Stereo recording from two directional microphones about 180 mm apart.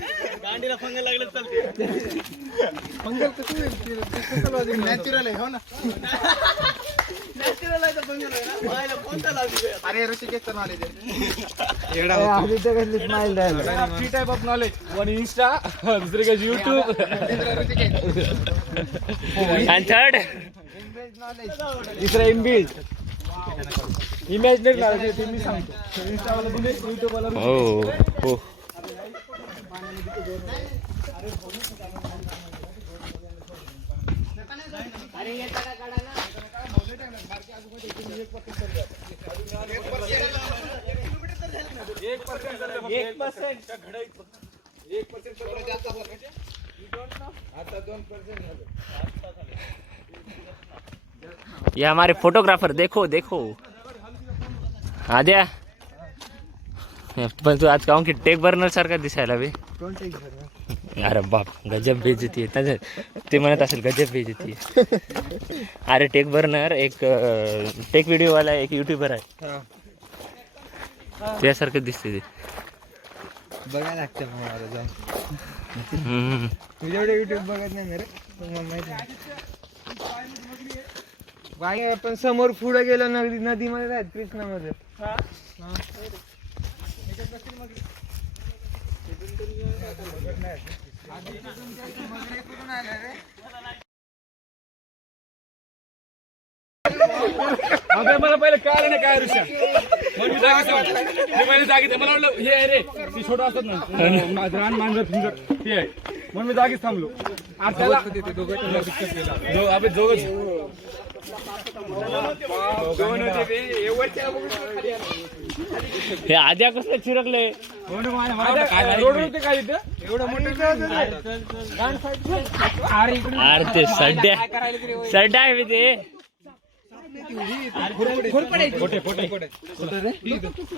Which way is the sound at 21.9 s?
Centre (ahead or behind).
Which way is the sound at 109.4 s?
75° right (ahead or behind).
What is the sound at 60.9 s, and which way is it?
Speech, 40° right (ahead or behind).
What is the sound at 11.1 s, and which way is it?
Speech, 35° right (ahead or behind).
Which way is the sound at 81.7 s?
40° right (ahead or behind).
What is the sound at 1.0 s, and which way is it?
Speech, 40° right (ahead or behind).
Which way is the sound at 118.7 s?
40° right (ahead or behind).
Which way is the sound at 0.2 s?
40° right (ahead or behind).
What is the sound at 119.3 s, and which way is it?
Speech, 20° right (ahead or behind).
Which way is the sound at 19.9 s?
15° right (ahead or behind).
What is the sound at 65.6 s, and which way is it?
Speech, 10° right (ahead or behind).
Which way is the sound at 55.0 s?
20° right (ahead or behind).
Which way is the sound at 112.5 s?
20° left (ahead or behind).